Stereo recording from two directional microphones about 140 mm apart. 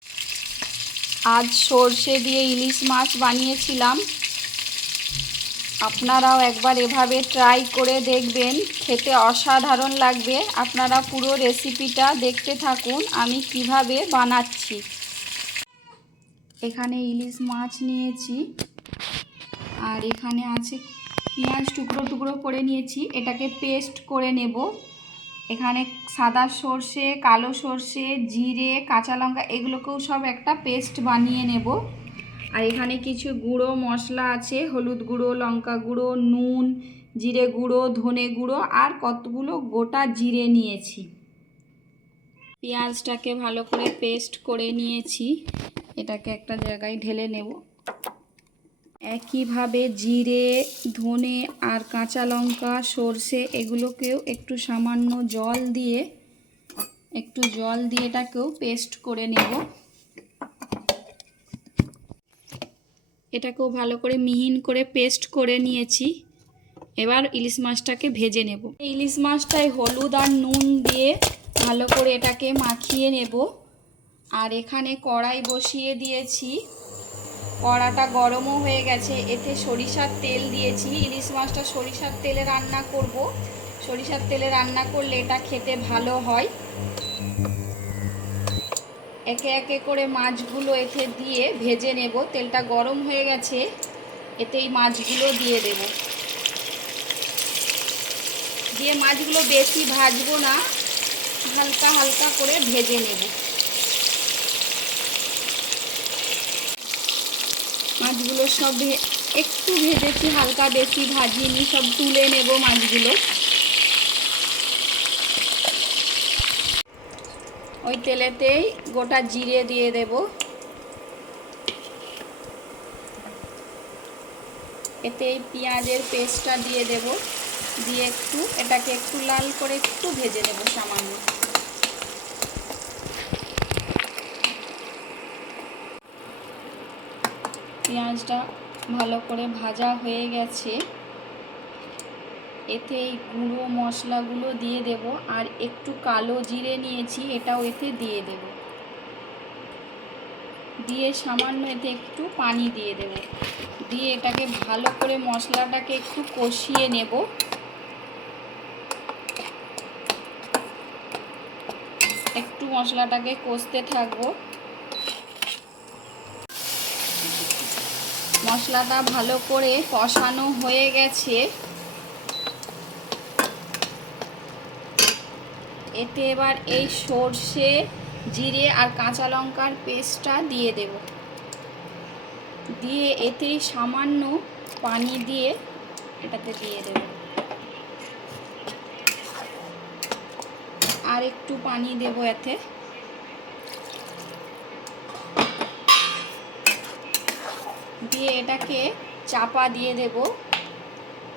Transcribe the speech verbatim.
আজ সর্ষে দিয়ে ইলিশ মাছ বানিয়েছিলাম। আপনারাও একবার এভাবে ট্রাই করে দেখবেন, খেতে অসাধারণ লাগবে। আপনারা পুরো রেসিপিটা দেখতে থাকুন আমি কিভাবে বানাচ্ছি। এখানে ইলিশ মাছ নিয়েছি আর এখানে আছে পেঁয়াজ টুকরো টুকরো করে নিয়েছি, এটাকে পেস্ট করে নেব। এখানে সাদা সর্ষে, কালো সর্ষে, জিরে, কাঁচা লঙ্কা এগুলোকেও সব একটা পেস্ট বানিয়ে নেব। আর এখানে কিছু গুঁড়ো মশলা আছে, হলুদ গুঁড়ো, লঙ্কা গুঁড়ো, নুন, জিরে গুঁড়ো, ধনে গুঁড়ো আর কতগুলো গোটা জিরে নিয়েছি। পেঁয়াজটাকে ভালো করে পেস্ট করে নিয়েছি, এটাকে একটা জায়গায় ঢেলে নেব। একইভাবে জিরে, ধনে আর কাঁচা লঙ্কা, সর্ষে এগুলোকেও একটু সামান্য জল দিয়ে একটু জল দিয়ে এটাকেও পেস্ট করে নেব। এটাকেও ভালো করে মিহিন করে পেস্ট করে নিয়েছি। এবার ইলিশ মাছটাকে ভেজে নেব। ইলিশ মাছটায় হলুদ আর নুন দিয়ে ভালো করে এটাকে মাখিয়ে নেব। আর এখানে কড়াই বসিয়ে দিয়েছি, কড়াটা গরমও হয়ে গেছে। এতে সরিষার তেল দিয়েছি। ইলিশ মাছটা সরিষার তেলে রান্না করব। সরিষার তেলে রান্না করলে এটা খেতে ভালো হয়। একে একে করে মাছগুলো এতে দিয়ে ভেজে নেব। তেলটা গরম হয়ে গেছে, এতে এই মাছগুলো দিয়ে দেব। দিয়ে মাছগুলো বেশি ভাজবো না, হালকা হালকা করে ভেজে নেব। মাছগুলো সব একটু ভেজেছি, হালকা, বেশি ভাজিনি। সব তুলে নেব মাছগুলো। ওই তেলেতেই গোটা জিরে দিয়ে দেব। এতে এই পেঁয়াজের পেস্টটা দিয়ে দেব, দিয়ে একটু এটাকে একটু লাল করে একটু ভেজে নেব সামান্য। পেঁয়াজটা ভালো করে ভাজা হয়ে গেছে, এতে এই গুঁড়ো মশলাগুলো দিয়ে দেব। আর একটু কালো জিরে নিয়েছি, এটাও এতে দিয়ে দেব। দিয়ে সামান্য এতে একটু পানি দিয়ে দেব। দিয়ে এটাকে ভালো করে মশলাটাকে একটু কষিয়ে নেব। একটু মশলাটাকে কষতে থাকবো। মশলাটা ভালো করে কষানো হয়ে গেছে, এতে এবার এই সর্ষে, জিরে আর কাঁচা লঙ্কার পেস্টটা দিয়ে দেব। দিয়ে এতে সামান্য পানি দিয়ে এটাতে দিয়ে দেব। আর একটু পানি দেব এতে। দিয়ে এটাকে চাপা দিয়ে দেব।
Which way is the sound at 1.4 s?
Centre (ahead or behind).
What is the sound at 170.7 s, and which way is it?
Speech, 45° right (ahead or behind).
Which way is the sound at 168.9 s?
35° right (ahead or behind).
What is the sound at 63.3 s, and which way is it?
Speech, 75° right (ahead or behind).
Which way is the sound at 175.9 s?
50° right (ahead or behind).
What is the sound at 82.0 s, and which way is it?
A woman's voice, 55° right (ahead or behind).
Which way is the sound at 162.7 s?
50° right (ahead or behind).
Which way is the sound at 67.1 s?
65° right (ahead or behind).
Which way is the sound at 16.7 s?
25° right (ahead or behind).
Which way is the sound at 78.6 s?
55° right (ahead or behind).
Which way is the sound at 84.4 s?
55° right (ahead or behind).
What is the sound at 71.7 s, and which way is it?
A woman's voice, 65° right (ahead or behind).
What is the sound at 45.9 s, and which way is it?
Cutlery, 30° right (ahead or behind).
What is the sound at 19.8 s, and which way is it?
A woman's voice, 30° right (ahead or behind).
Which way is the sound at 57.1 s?
30° right (ahead or behind).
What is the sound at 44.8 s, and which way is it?
Speech, 55° right (ahead or behind).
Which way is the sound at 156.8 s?
45° right (ahead or behind).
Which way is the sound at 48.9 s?
25° right (ahead or behind).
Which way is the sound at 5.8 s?
Centre (ahead or behind).